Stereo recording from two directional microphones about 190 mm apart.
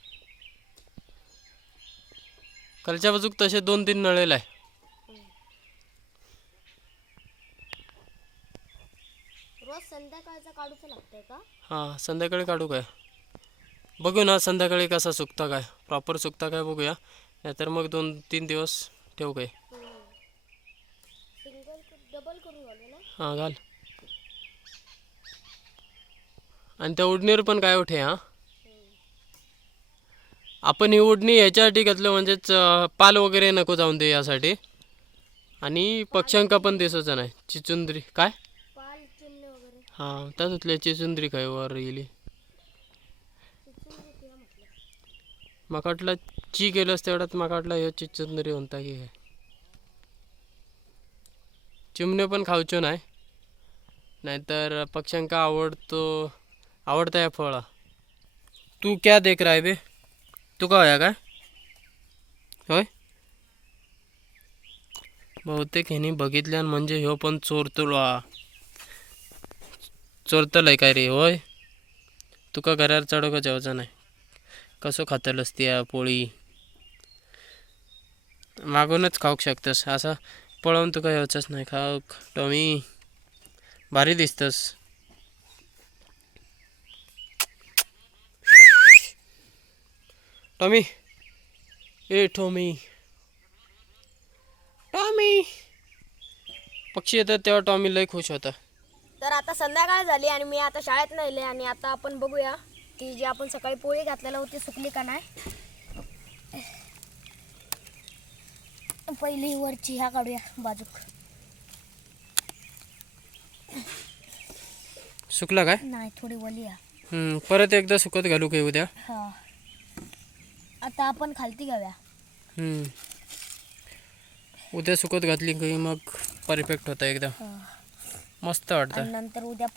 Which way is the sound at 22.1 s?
20° left (ahead or behind).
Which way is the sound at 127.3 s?
20° left (ahead or behind).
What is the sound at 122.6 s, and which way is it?
Crumpling, 5° left (ahead or behind).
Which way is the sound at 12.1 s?
Centre (ahead or behind).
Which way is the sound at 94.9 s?
5° left (ahead or behind).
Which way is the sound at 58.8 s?
5° left (ahead or behind).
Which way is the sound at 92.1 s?
5° left (ahead or behind).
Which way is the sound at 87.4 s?
10° left (ahead or behind).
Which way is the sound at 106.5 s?
45° left (ahead or behind).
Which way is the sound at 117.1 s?
10° left (ahead or behind).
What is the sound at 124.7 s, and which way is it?
Speech, 5° left (ahead or behind).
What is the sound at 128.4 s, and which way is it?
Speech, 5° left (ahead or behind).